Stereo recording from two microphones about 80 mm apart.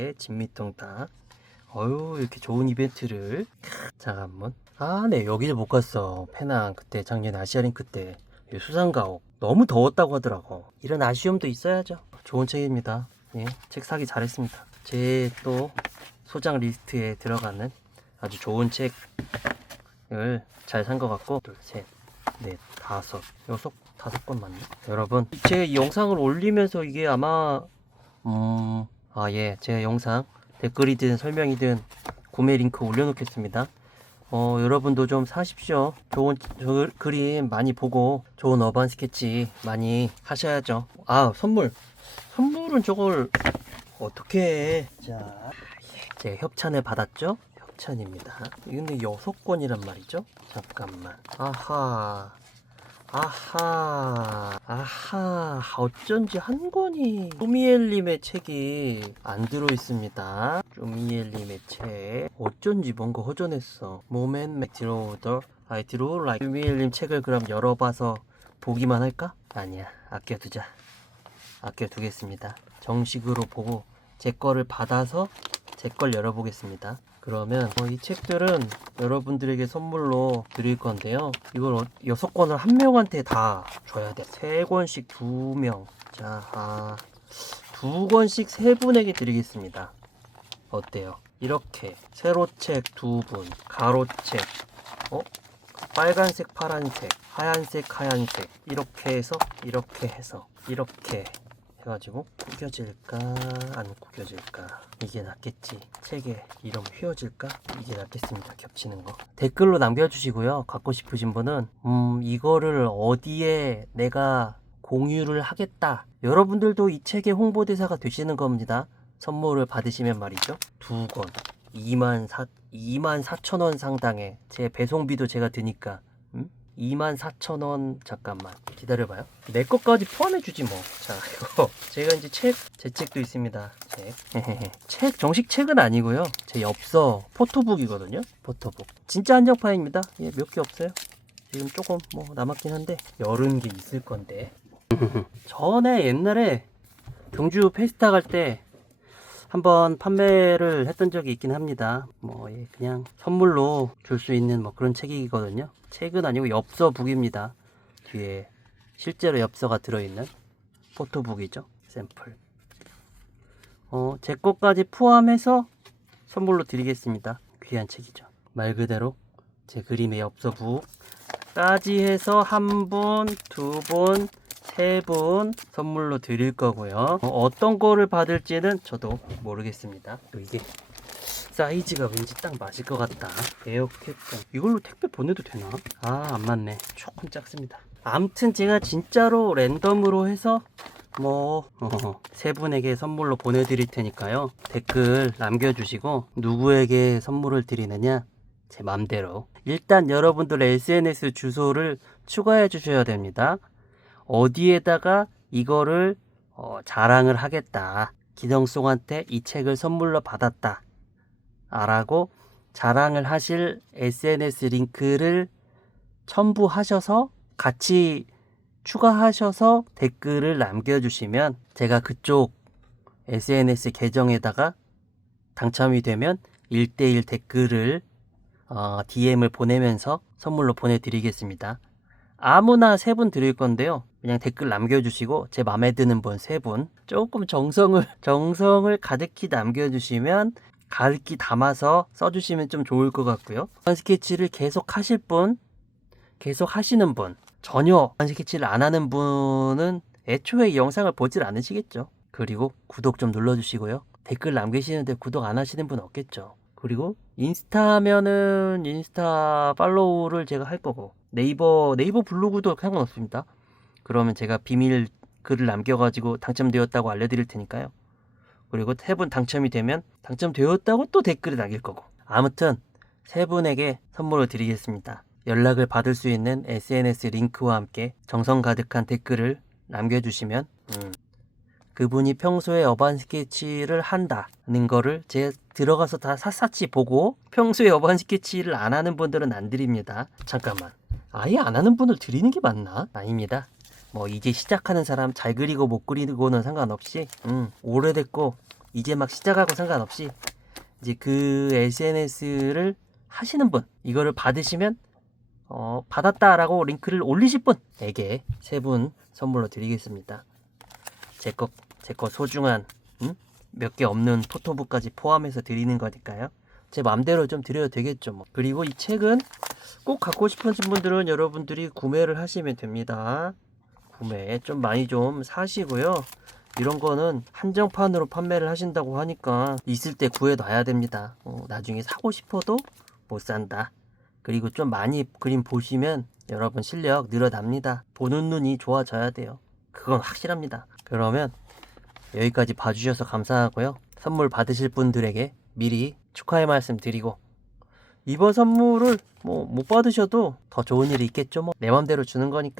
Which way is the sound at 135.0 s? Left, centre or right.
Centre.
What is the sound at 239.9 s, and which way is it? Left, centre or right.
Speech, right.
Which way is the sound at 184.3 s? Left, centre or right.
Centre.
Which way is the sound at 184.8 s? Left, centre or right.
Centre.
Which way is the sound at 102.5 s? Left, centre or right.
Right.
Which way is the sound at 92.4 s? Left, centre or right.
Right.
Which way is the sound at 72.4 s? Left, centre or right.
Right.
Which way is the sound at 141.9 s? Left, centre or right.
Right.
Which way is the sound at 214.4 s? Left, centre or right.
Right.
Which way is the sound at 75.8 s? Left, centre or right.
Right.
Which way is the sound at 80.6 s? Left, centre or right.
Right.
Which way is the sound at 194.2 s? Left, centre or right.
Centre.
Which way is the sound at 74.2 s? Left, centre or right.
Right.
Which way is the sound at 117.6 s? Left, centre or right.
Right.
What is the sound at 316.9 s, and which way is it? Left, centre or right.
Speech, right.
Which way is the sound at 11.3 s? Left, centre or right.
Right.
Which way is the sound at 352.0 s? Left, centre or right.
Right.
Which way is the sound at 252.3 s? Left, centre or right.
Centre.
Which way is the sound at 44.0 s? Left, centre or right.
Left.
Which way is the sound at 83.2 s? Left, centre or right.
Right.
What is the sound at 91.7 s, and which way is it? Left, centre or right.
Speech, right.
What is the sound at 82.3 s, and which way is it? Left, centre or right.
Speech, right.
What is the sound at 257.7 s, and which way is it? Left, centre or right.
Speech, right.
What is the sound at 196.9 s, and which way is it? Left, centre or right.
Speech, right.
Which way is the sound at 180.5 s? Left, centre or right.
Left.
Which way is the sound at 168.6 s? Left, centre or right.
Right.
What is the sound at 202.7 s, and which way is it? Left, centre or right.
Speech, right.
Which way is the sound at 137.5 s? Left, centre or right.
Right.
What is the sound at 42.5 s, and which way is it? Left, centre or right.
Speech, centre.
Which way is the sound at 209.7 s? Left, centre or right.
Right.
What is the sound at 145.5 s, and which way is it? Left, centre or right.
Speech, right.